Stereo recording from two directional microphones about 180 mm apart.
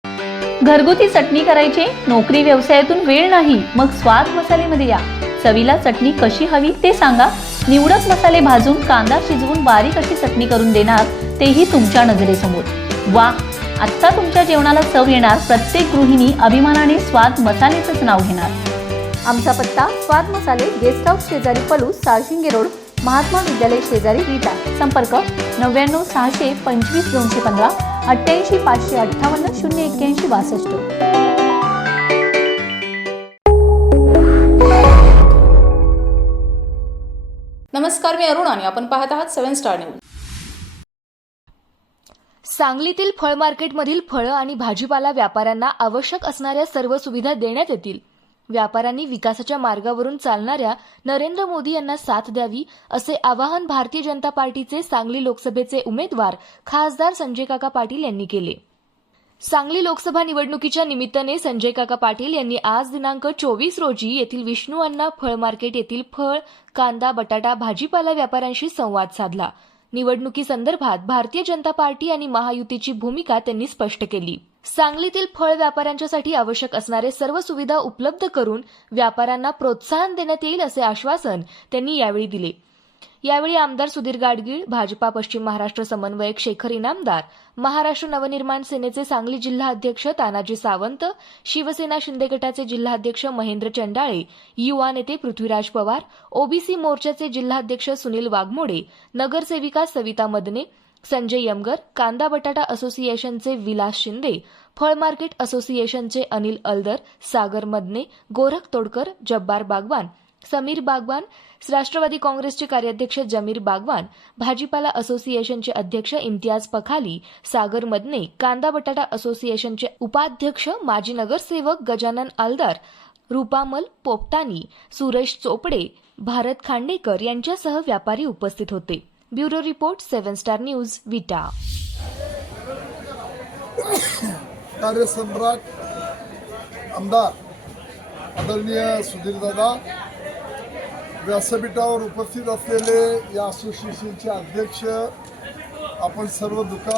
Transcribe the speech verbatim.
घरगुती चटणी करायची, नोकरी व्यवसायातून वेळ नाही, मग स्वाद मसालेमध्ये या। चवीला चटणी कशी हवी ते सांगा। निवडक मसाले भाजून, कांदा शिजवून बारीक अशी चटणी करून देणार, तेही तुमच्या नजरेसमोर। वा, आता तुमच्या जेवणाला चव येणार। प्रत्येक गृहिणी अभिमानाने स्वाद मसालेचंच नाव घेणार। आमचा पत्ता स्वाद मसाले, गेस्ट हाऊस शेजारी पलूस, साळशिंगे रोड, महात्मा विद्यालय शेजारी विटा। संपर्क नव्याण्णव सहाशे पंचवीस दोनशे पंधरा अठ्ठ्याऐंशी पाचशे अठ्ठावन्न शून्य एक्क्याऐंशी बासष्ट। नमस्कार, मी अरुण आणि आपण पाहत आहात सेवन स्टार न्यूज। सांगलीतील फळ मार्केटमधील फळं आणि भाजीपाला व्यापाऱ्यांना आवश्यक असणाऱ्या सर्व सुविधा देण्यात येतील। व्यापाऱ्यांनी विकासाच्या मार्गावरून चालणाऱ्या नरेंद्र मोदी यांना साथ द्यावी, असे आवाहन भारतीय जनता पार्टीचे सांगली लोकसभेचे उमेदवार खासदार संजय काका पाटील यांनी केले। सांगली लोकसभा निवडणुकीच्या निमित्ताने संजय काका पाटील यांनी आज दिनांक चोवीस रोजी येथील विष्णू अण्णा फळ मार्केट येथील फळ, कांदा, बटाटा, भाजीपाला व्यापाऱ्यांशी संवाद साधला। निवडणुकीसंदर्भात भारतीय जनता पार्टी आणि महायुतीची भूमिका त्यांनी स्पष्ट केली। सांगलीतील फळ व्यापाऱ्यांच्यासाठी आवश्यक असणारे सर्व सुविधा उपलब्ध करून व्यापाऱ्यांना प्रोत्साहन देण्यात येईल, असे आश्वासन त्यांनी यावेळी दिले। यावेळी आमदार सुधीर गाडगीळ, भाजपा पश्चिम महाराष्ट्र समन्वयक शेखर इनामदार, महाराष्ट्र नवनिर्माण सेनेचे सांगली जिल्हा अध्यक्ष तानाजी सावंत, शिवसेना शिंदे गटाचे जिल्हाध्यक्ष महेंद्र चंडाळे, युवा नेते पृथ्वीराज पवार, ओबीसी मोर्चाचे जिल्हाध्यक्ष सुनील वाघमोडे, नगरसेविका सविता मदने, संजय यमगर, कांदा बटाटा असोसिएशनचे विलास शिंदे, फळ मार्केट असोसिएशनचे अनिल अलदर, सागर मदने, गोरख तोडकर, जब्बार बागवान, समीर बागवान, राष्ट्रवादी काँग्रेसचे कार्याध्यक्ष जमीर बागवान, भाजीपाला असोसिएशनचे अध्यक्ष इम्तियाज पखाली, सागर मदने, कांदा बटाटा असोसिएशनचे उपाध्यक्ष माजी नगरसेवक गजानन अलदार, रूपामल पोपटानी, सुरेश चोपडे, भारत खांडेकर यांच्यासह व्यापारी उपस्थित होते। ब्युरो रिपोर्ट, सेवन स्टार न्यूज, विटा। कार्यसम्राट आमदार आदरणीय सुधीरदादा, व्यासपीठावर उपस्थित असलेले या असोसिएशनचे अध्यक्ष, आपण सर्व दुकान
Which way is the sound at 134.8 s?
20° left (ahead or behind).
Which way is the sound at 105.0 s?
25° right (ahead or behind).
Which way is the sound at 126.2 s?
30° right (ahead or behind).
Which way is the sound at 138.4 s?
5° right (ahead or behind).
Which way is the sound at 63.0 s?
25° right (ahead or behind).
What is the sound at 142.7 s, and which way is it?
Speech, 20° left (ahead or behind).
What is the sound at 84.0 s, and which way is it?
A woman's voice, 25° right (ahead or behind).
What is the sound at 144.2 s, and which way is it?
Speech, centre (ahead or behind).